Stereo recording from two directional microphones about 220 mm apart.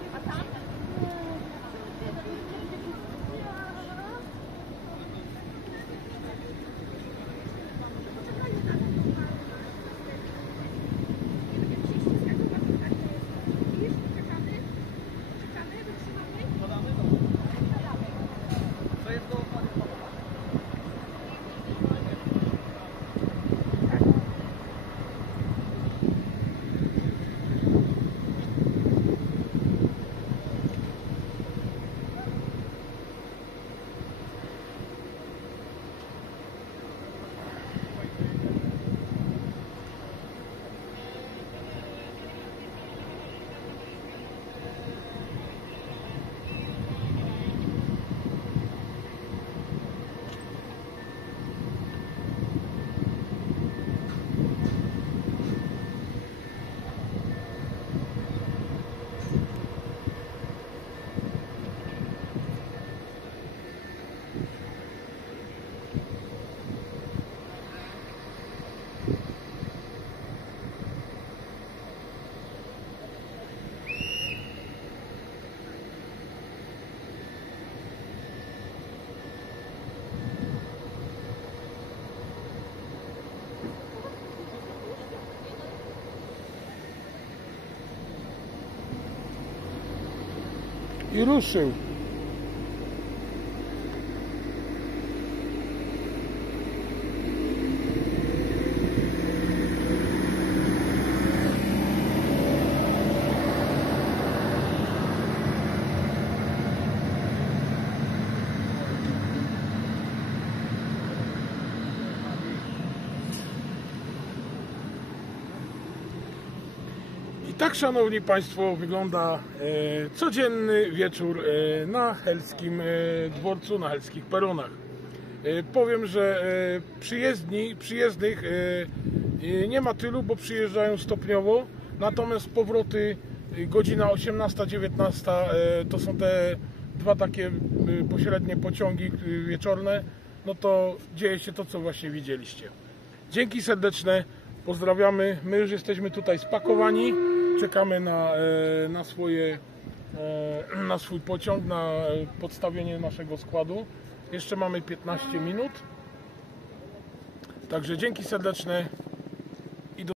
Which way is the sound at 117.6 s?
Centre (ahead or behind).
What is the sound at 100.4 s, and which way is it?
Vehicle, 50° left (ahead or behind).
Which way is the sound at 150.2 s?
Centre (ahead or behind).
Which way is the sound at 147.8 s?
40° right (ahead or behind).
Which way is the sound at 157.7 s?
Centre (ahead or behind).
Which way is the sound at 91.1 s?
20° right (ahead or behind).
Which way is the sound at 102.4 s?
35° left (ahead or behind).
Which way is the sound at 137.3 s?
Centre (ahead or behind).